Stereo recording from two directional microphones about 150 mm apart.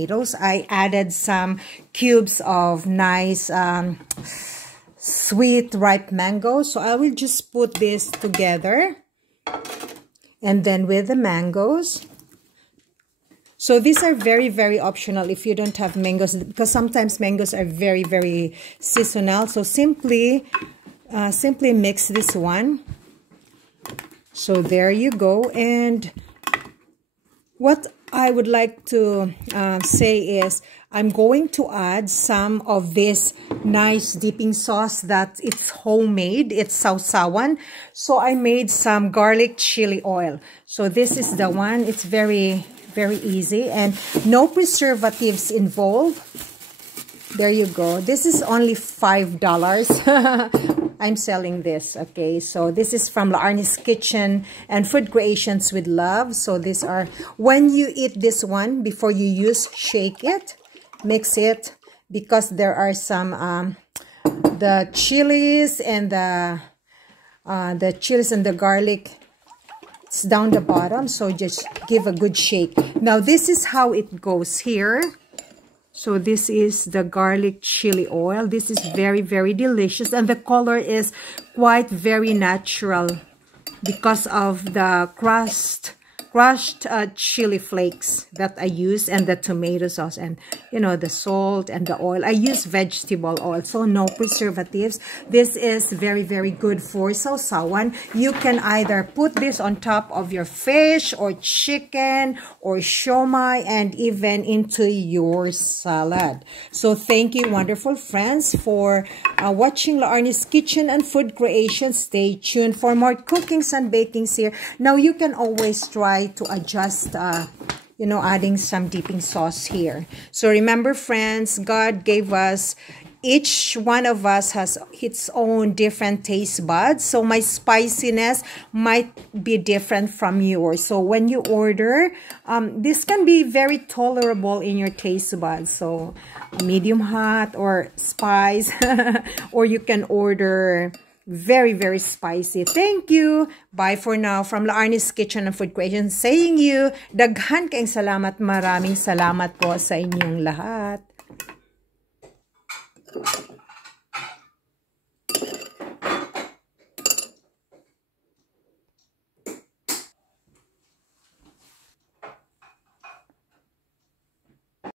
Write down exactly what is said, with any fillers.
potatoes. I added some cubes of nice um, sweet ripe mango. So I will just put this together. And then with the mangoes. So these are very, very optional if you don't have mangoes, because sometimes mangoes are very, very seasonal. So simply, uh, simply mix this one. So there you go. And what I would like to uh, say is, I'm going to add some of this nice dipping sauce that it's homemade. It's sausawan. So I made some garlic chili oil. So this is the one. It's very, very easy and no preservatives involved. There you go. This is only five dollars. I'm selling this, okay? So this is from La Arnie's Kitchen and Food Creations with Love. So these are, when you eat this one, before you use, shake it, mix it, because there are some, um, the chilies and the, uh, the chilies and the garlic, it's down the bottom. So just give a good shake. Now this is how it goes here. So this is the garlic chili oil. This is very, very delicious. And the color is quite very natural because of the crushed, crushed uh, chili flakes that I use and the tomato sauce and, you know, the salt and the oil. I use vegetable oil, so no preservatives. This is very, very good for sausawan. You can either put this on top of your fish or chicken or siomai and even into your salad. So thank you, wonderful friends, for uh, watching La Arnie's Kitchen and Food Creations. Stay tuned for more cookings and bakings here. Now you can always try to adjust, uh, you know, adding some dipping sauce here. So remember, friends, God gave us, each one of us has its own different taste buds. So my spiciness might be different from yours. So when you order, um, this can be very tolerable in your taste buds. So medium hot or spice, or you can order very, very spicy. Thank you. Bye for now from La Arnie's Kitchen and Food Creations, saying you, daghan kaing salamat, maraming salamat po sa inyong lahat.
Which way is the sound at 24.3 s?
50° right (ahead or behind).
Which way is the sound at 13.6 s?
45° right (ahead or behind).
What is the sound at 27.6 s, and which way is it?
Speech, 45° right (ahead or behind).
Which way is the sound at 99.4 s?
10° right (ahead or behind).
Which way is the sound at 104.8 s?
30° right (ahead or behind).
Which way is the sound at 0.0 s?
25° right (ahead or behind).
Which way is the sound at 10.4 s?
25° right (ahead or behind).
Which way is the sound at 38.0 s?
20° right (ahead or behind).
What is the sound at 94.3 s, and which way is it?
Speech, 15° right (ahead or behind).